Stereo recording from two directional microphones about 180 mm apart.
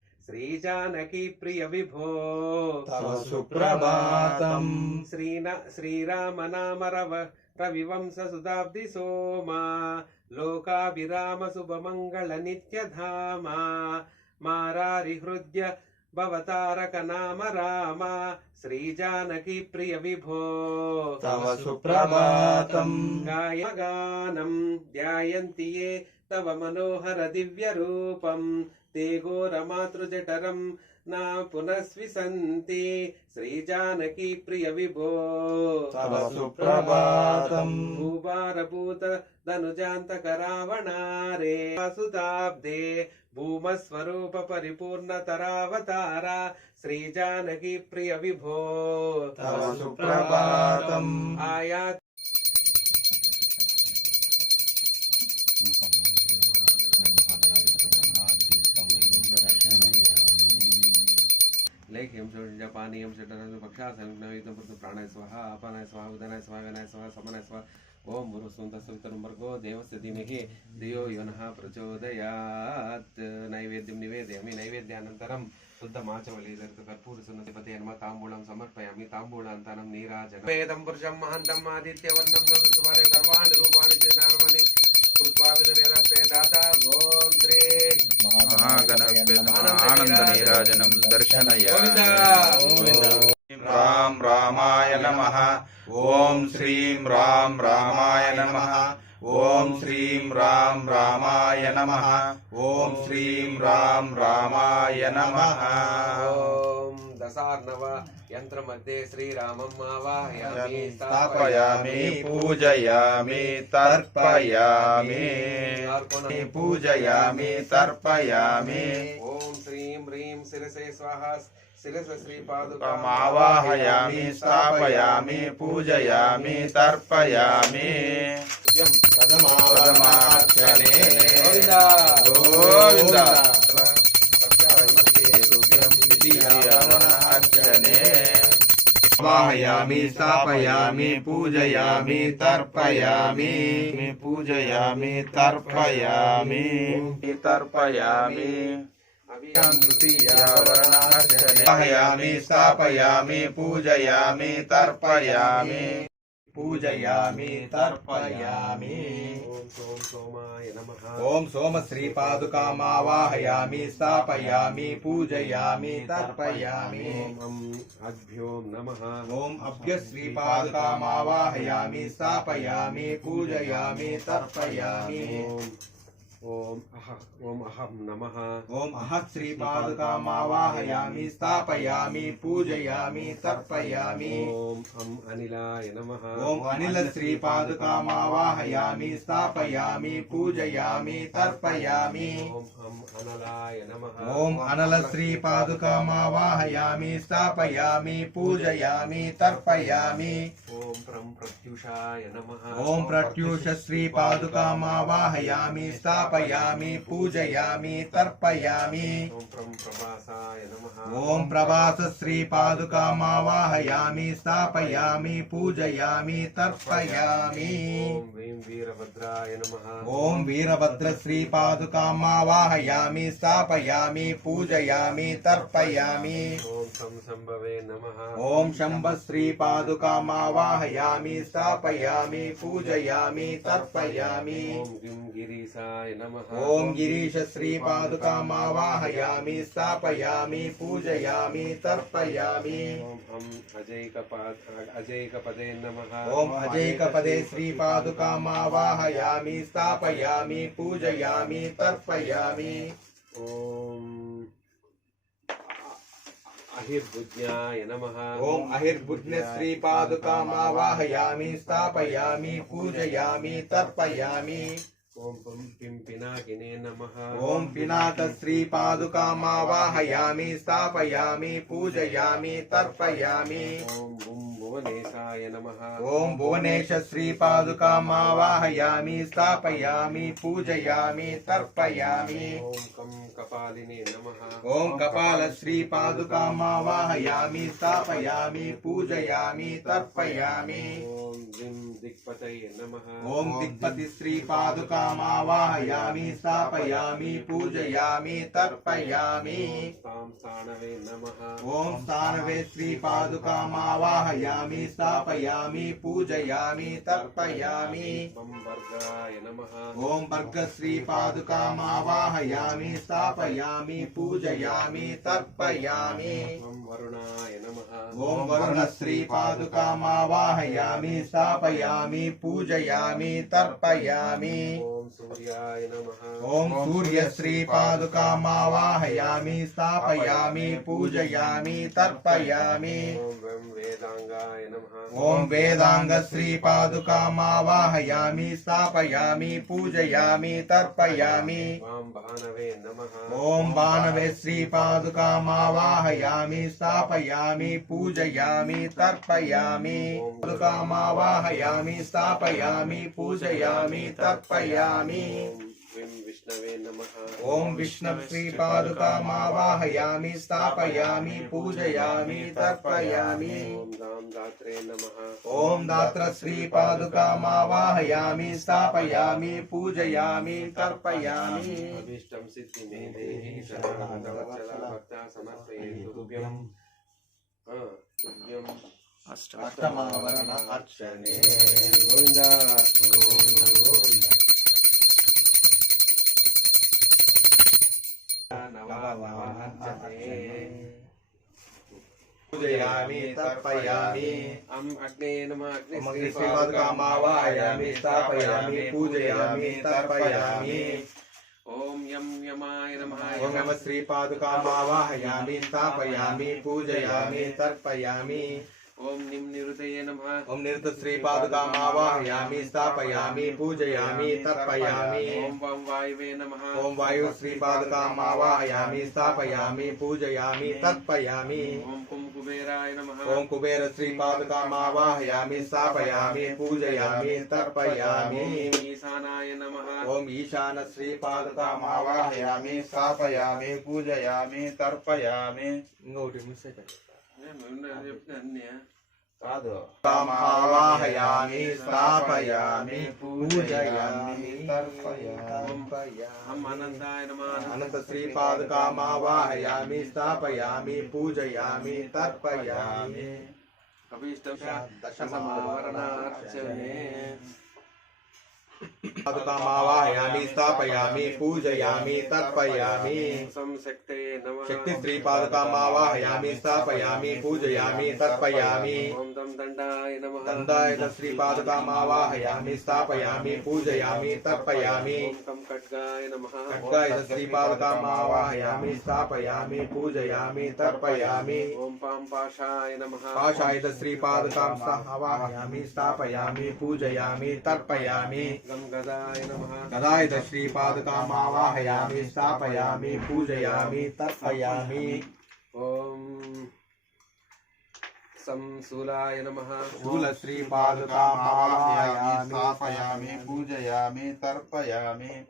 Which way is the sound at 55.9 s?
90° left.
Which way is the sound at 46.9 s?
10° right (ahead or behind).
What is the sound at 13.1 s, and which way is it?
Speech, 10° right (ahead or behind).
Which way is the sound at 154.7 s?
5° left (ahead or behind).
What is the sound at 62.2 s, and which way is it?
A man's voice, 20° right (ahead or behind).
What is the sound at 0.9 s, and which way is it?
Speech, 15° right (ahead or behind).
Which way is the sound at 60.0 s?
90° left.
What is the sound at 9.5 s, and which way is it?
Speech, 10° right (ahead or behind).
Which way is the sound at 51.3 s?
10° right (ahead or behind).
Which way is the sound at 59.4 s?
90° left.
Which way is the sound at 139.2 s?
5° left (ahead or behind).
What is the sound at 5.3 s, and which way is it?
Speech, 10° right (ahead or behind).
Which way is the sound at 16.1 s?
15° right (ahead or behind).